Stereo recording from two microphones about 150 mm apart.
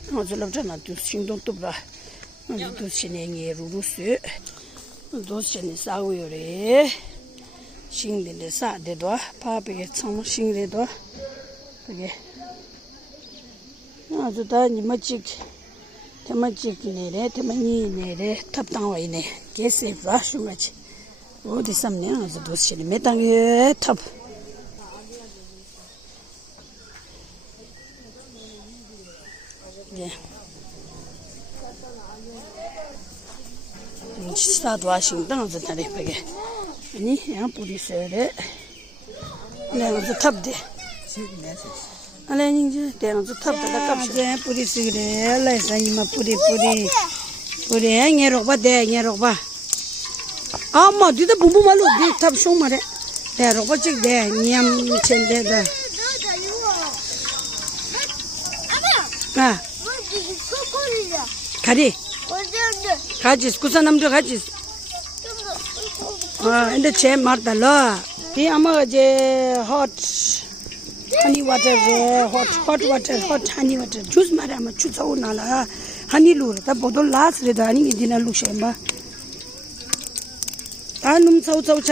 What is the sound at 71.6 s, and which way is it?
A child's voice, 55° left (ahead or behind).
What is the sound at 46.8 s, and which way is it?
Speech, 5° right (ahead or behind).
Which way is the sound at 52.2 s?
15° right (ahead or behind).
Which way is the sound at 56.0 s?
90° right.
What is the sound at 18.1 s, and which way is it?
Speech, 15° right (ahead or behind).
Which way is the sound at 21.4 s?
25° right (ahead or behind).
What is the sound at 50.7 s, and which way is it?
Speech, 10° right (ahead or behind).